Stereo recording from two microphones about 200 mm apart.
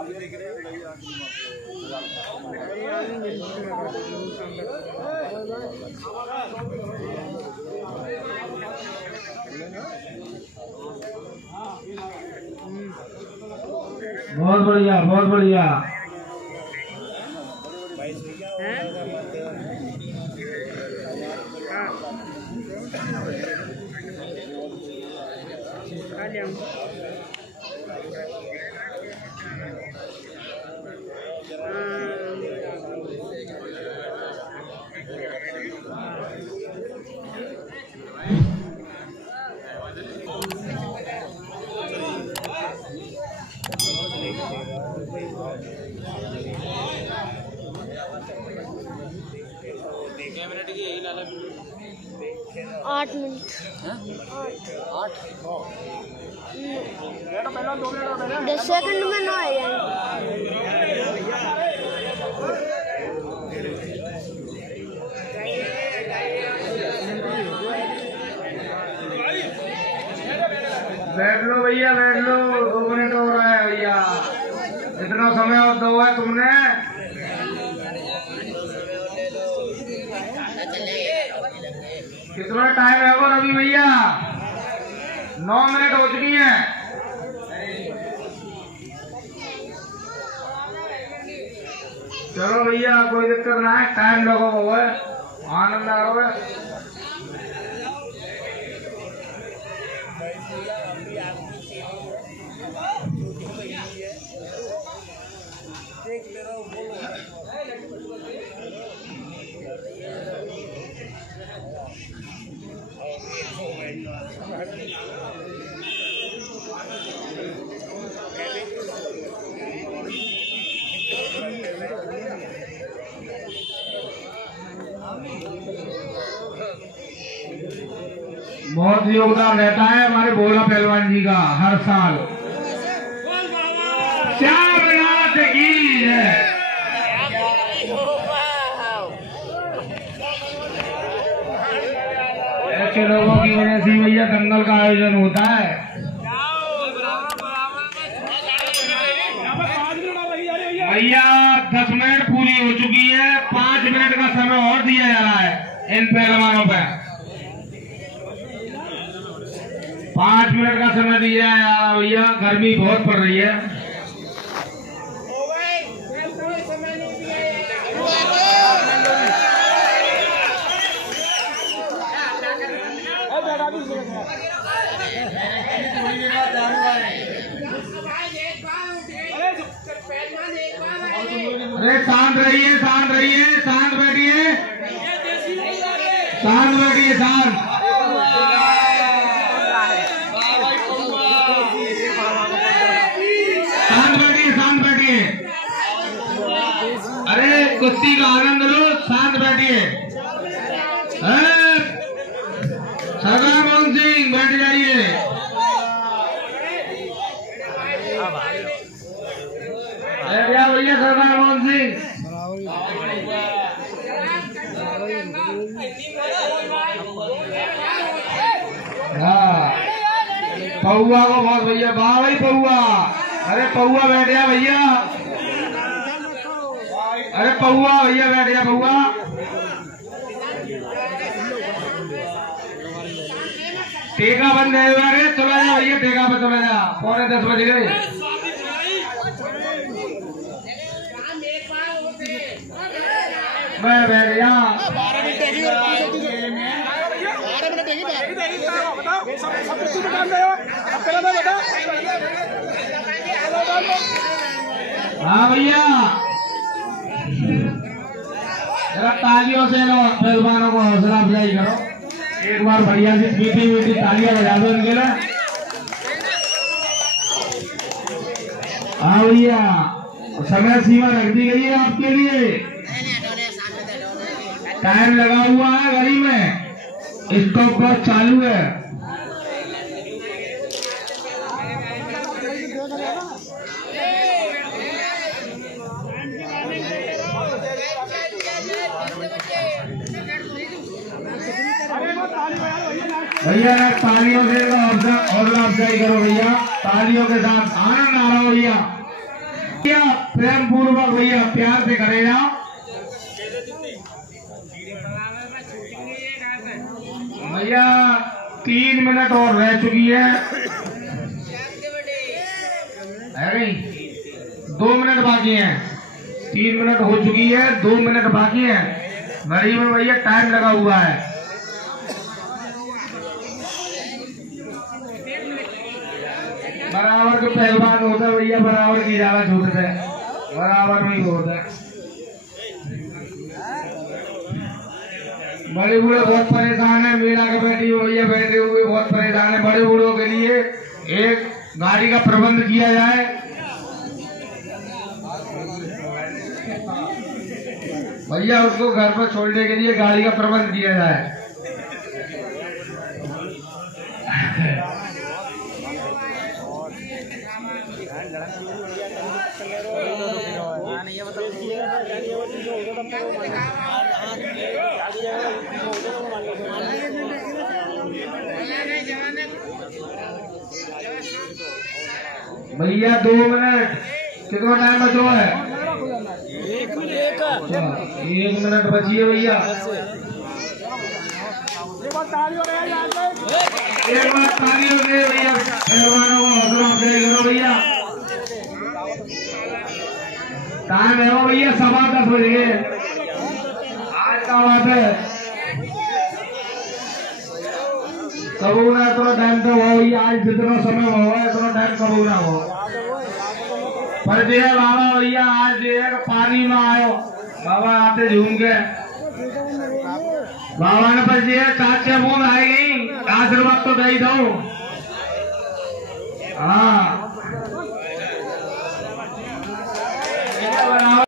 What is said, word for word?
बहुत बढ़िया बहुत बढ़िया। आठ मिनट आठ दस सेकंड में ना आ बैठ लो भैया बैठ लो, दो मिनट हो रहा है भैया, इतना समय और दो है तुमने। कितना टाइम है वो रवि भैया? नौ मिनट हो चुकी हैं। चलो भैया कोई दिक्कत ना है, टाइम लगा हुआ है, आनंद आ रहा है। बहुत योगदान रहता है हमारे भोला पहलवान जी का हर साल। श्यामनाथ की जय। ऐसे लोगों की वजह से भैया दंगल का आयोजन होता है। भैया दस मिनट पूरी हो चुकी है, पांच मिनट का समय और दिया जा रहा है इन पहलवानों पर। पांच मिनट का समय दिया है भैया, गर्मी बहुत पड़ रही है। अरे शांत रहिए शांत रहिए शांत बैठिए शांत बैठिए शांत। अरे कुश्ती का आनंद लो, शांत बैठिए। सरदार मोहन सिंह बैठ जाइए। भैया भैया सरदार मोहन सिंह हाँ पौआ को बहुत भैया वाह भाई पौआ। अरे पौआ बैठ गया भैया, अरे पौआ भैया बैठ गया पौआ। टीका बंद है यार, चला जा भैया टीका पे चला जा, पौने दस बज गए। मैं बैठ गया बारह मिनट देगी और बारह मिनट देगी बताओ सब सब कुछ काम दे अब पहले मैं बता। हाँ भैया जरा तालियों से लो मेहमानों को हौसला अफजाई करो, एक बार बढ़िया सी मीठी मीठी तालियां बजा दो इनके लिए। हाँ भैया समय सीमा रख दी गई है आपके लिए, टाइम लगा हुआ है गाड़ी में, स्टॉप बस चालू है। भैया तालियों से हौसला अफजाई करो भैया, तालियों के साथ आनंद आ रहा हो भैया, प्रेम पूर्वक भैया प्यार से करेगा। भैया तीन मिनट और रह चुकी है, अरे दो मिनट बाकी हैं, तीन मिनट हो चुकी है, दो मिनट बाकी है, घड़ी में भैया टाइम लगा हुआ है। बराबर के पहलवान होता है भैया, बराबर की ज्यादा छूट है, बराबर में ही होता है। बड़े बूढ़े बहुत परेशान है, मेला के बैठी भैया बैठे हुए बहुत परेशान है। बड़े बूढ़ों के लिए एक गाड़ी का प्रबंध किया जाए। भैया उसको घर पर छोड़ने के लिए गाड़ी का प्रबंध किया जाए। भैया दो मिनट, कितना टाइम बचो है? एक एक मिनट बची है भैया। एक बार तालियों से भैया मेहमानों को हौसला अफजाई करो भैया। टाइम है वो भैया सवा दस बज गए, आज का बात है। कबू ना थोड़ा टाइम तो हो भैया, आज जितना समय हुआ है थोड़ा टाइम कबू ना हो। पर जो है बाबा भैया आज जो है पानी में आयो, बाबा आते झूम के बाबा ने पर जो है चार छह बूंद आएगी, आशीर्वाद तो दे दो। हाँ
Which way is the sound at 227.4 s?
35° right (ahead or behind).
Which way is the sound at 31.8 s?
45° left (ahead or behind).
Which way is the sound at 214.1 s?
55° right (ahead or behind).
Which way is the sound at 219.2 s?
45° right (ahead or behind).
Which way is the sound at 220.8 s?
40° right (ahead or behind).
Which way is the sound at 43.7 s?
Centre (ahead or behind).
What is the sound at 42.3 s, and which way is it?
Music, centre (ahead or behind).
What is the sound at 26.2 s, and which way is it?
Speech, 50° left (ahead or behind).